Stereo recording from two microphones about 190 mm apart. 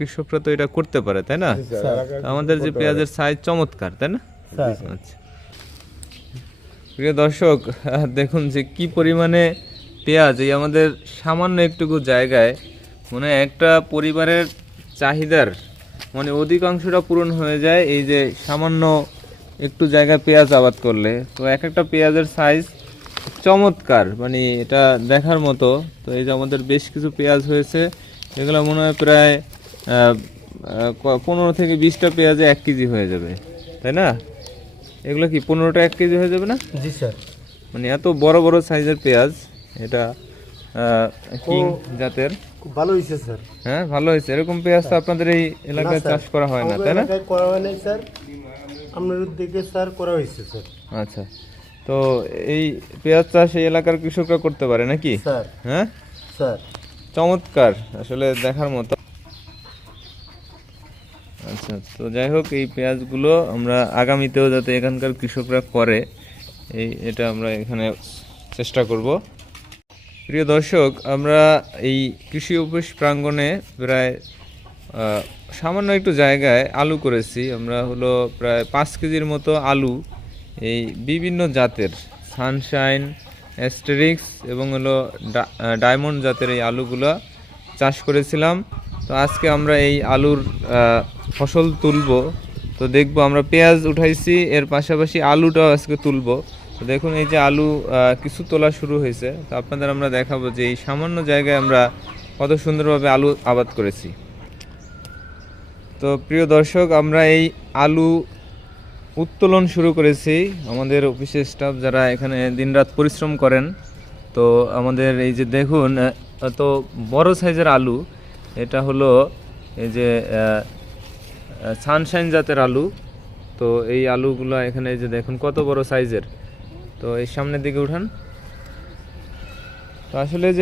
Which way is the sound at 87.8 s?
5° left (ahead or behind).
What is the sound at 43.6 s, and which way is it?
Speech, 5° left (ahead or behind).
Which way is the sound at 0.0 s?
Centre (ahead or behind).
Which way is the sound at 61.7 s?
Centre (ahead or behind).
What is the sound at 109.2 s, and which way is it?
Speech, centre (ahead or behind).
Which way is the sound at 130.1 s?
Centre (ahead or behind).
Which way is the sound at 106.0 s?
Centre (ahead or behind).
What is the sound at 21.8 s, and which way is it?
Speech, 10° left (ahead or behind).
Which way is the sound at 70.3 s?
Centre (ahead or behind).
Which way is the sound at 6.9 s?
5° left (ahead or behind).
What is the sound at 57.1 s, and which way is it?
Speech, centre (ahead or behind).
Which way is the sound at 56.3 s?
15° left (ahead or behind).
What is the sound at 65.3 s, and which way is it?
Speech, 10° left (ahead or behind).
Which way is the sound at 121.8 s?
Centre (ahead or behind).